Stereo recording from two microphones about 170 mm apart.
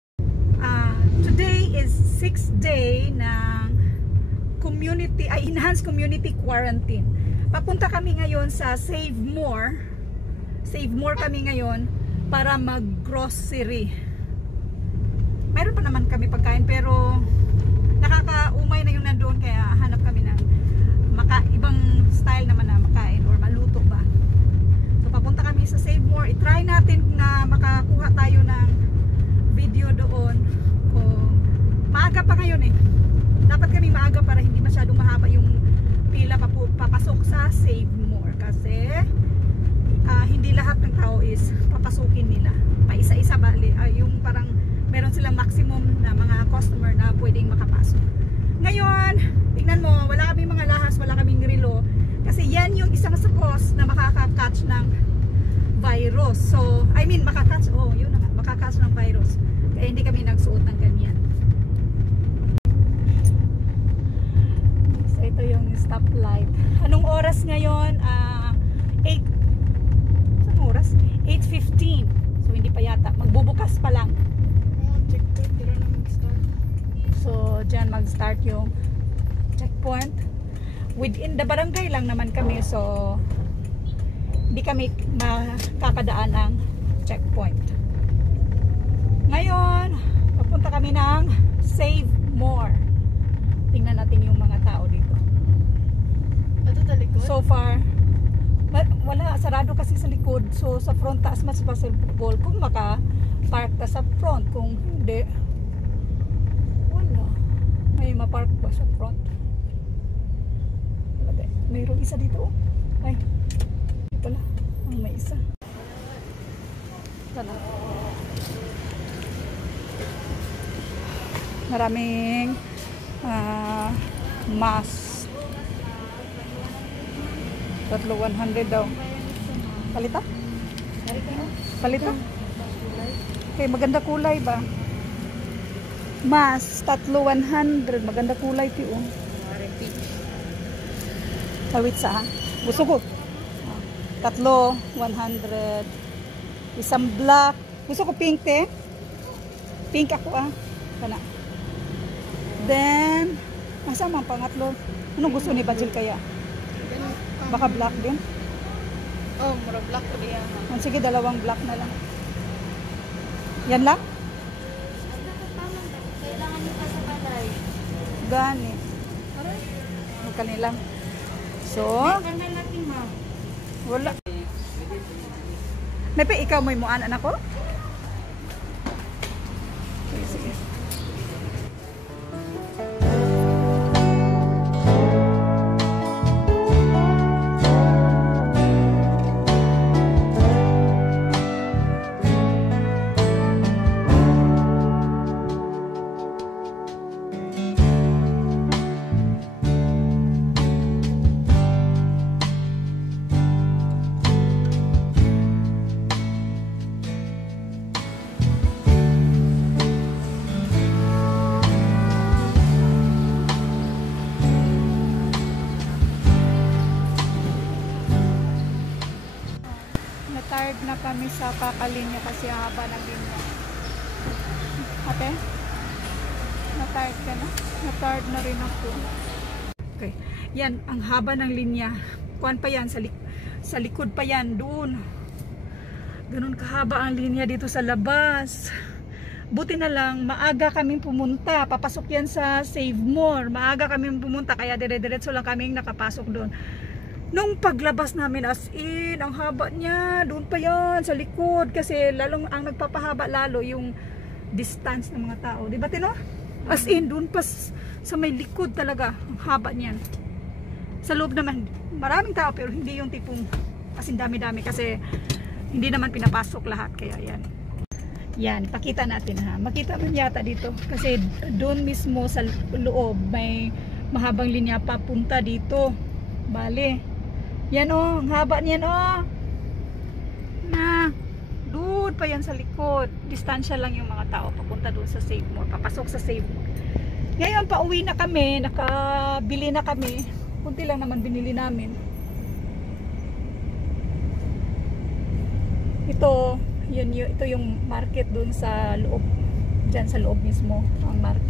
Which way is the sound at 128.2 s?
15° left (ahead or behind).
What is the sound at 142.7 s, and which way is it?
A woman's voice, 40° right (ahead or behind).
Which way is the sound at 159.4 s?
75° right (ahead or behind).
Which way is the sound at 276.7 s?
35° right (ahead or behind).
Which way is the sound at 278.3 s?
35° right (ahead or behind).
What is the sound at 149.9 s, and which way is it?
A woman's voice, 35° right (ahead or behind).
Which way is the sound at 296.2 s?
Centre (ahead or behind).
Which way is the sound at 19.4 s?
10° left (ahead or behind).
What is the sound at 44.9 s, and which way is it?
Vehicle, 15° left (ahead or behind).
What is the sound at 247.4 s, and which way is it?
Speech, 5° right (ahead or behind).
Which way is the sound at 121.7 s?
Centre (ahead or behind).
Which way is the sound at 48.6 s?
15° left (ahead or behind).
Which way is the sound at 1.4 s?
15° left (ahead or behind).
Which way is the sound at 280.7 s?
20° right (ahead or behind).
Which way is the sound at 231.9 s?
25° left (ahead or behind).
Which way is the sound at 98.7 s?
Centre (ahead or behind).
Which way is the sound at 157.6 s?
30° right (ahead or behind).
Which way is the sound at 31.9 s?
15° left (ahead or behind).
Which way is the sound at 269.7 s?
30° right (ahead or behind).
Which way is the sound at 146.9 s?
35° right (ahead or behind).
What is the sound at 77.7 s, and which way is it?
Speech, 20° right (ahead or behind).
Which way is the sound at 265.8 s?
5° right (ahead or behind).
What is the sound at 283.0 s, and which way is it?
Speech, 30° right (ahead or behind).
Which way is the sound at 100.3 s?
Centre (ahead or behind).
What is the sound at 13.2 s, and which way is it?
Speech, 10° left (ahead or behind).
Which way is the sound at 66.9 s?
Centre (ahead or behind).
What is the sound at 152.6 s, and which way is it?
A woman's voice, 30° right (ahead or behind).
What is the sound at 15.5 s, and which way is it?
Speech, 10° left (ahead or behind).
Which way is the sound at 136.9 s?
25° right (ahead or behind).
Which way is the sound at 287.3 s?
Centre (ahead or behind).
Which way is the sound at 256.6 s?
15° left (ahead or behind).